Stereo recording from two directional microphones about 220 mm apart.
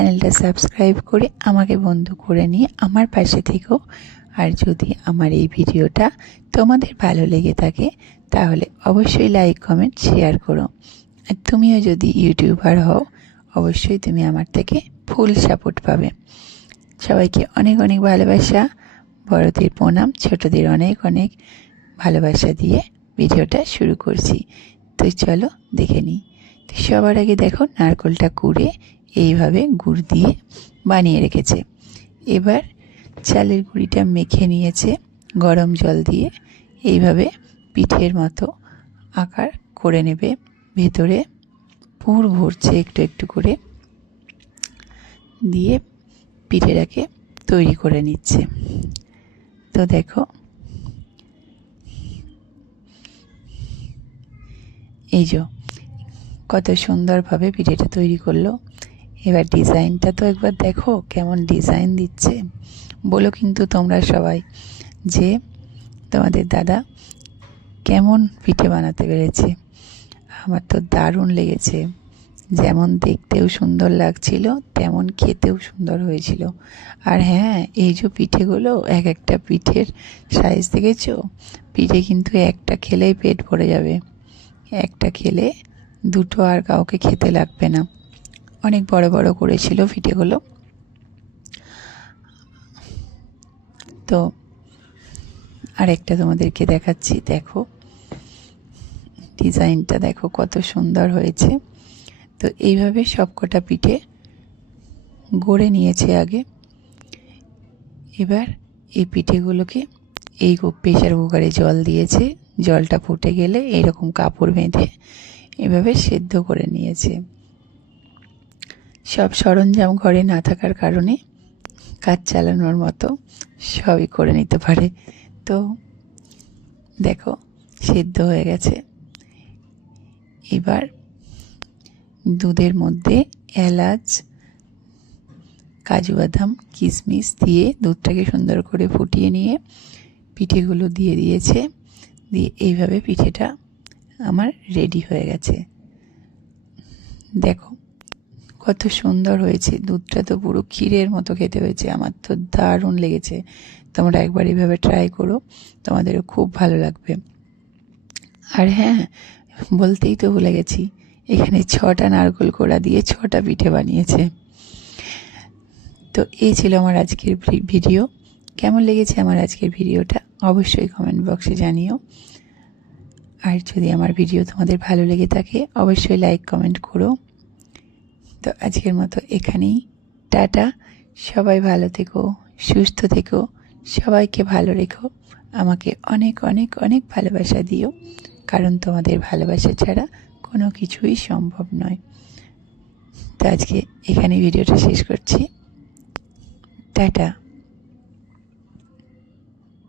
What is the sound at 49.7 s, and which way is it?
Speech, 45° right (ahead or behind).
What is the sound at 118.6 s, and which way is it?
Speech, 40° right (ahead or behind).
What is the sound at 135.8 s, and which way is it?
Speech, 40° right (ahead or behind).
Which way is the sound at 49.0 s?
45° right (ahead or behind).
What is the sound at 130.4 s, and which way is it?
Speech, 40° right (ahead or behind).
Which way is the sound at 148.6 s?
35° right (ahead or behind).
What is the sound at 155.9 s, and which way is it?
Speech, 35° right (ahead or behind).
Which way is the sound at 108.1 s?
40° right (ahead or behind).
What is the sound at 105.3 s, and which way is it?
Speech, 40° right (ahead or behind).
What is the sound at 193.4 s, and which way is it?
Speech, 40° right (ahead or behind).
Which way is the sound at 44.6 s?
40° right (ahead or behind).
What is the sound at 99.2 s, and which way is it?
Speech, 40° right (ahead or behind).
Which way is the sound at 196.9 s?
40° right (ahead or behind).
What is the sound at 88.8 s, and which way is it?
Speech, 35° right (ahead or behind).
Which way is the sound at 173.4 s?
35° right (ahead or behind).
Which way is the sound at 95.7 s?
40° right (ahead or behind).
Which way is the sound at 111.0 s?
40° right (ahead or behind).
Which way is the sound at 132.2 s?
35° right (ahead or behind).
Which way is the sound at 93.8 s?
40° right (ahead or behind).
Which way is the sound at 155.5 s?
25° right (ahead or behind).